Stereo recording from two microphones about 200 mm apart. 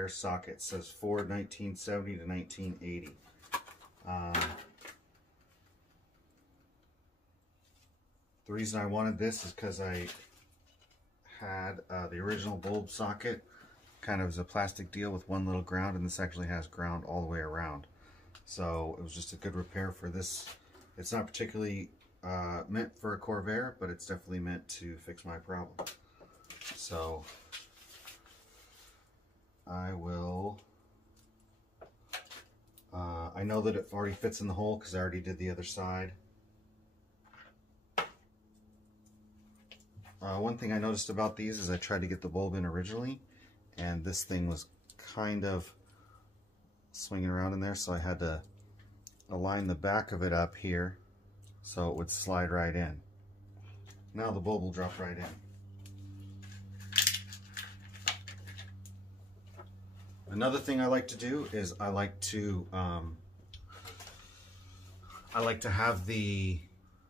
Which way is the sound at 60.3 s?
Centre (ahead or behind).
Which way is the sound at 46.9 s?
15° left (ahead or behind).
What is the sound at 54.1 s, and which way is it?
Speech, 5° left (ahead or behind).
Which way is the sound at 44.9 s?
20° left (ahead or behind).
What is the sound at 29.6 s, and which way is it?
Speech, 10° left (ahead or behind).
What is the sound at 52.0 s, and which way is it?
Speech, 10° left (ahead or behind).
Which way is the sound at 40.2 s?
15° left (ahead or behind).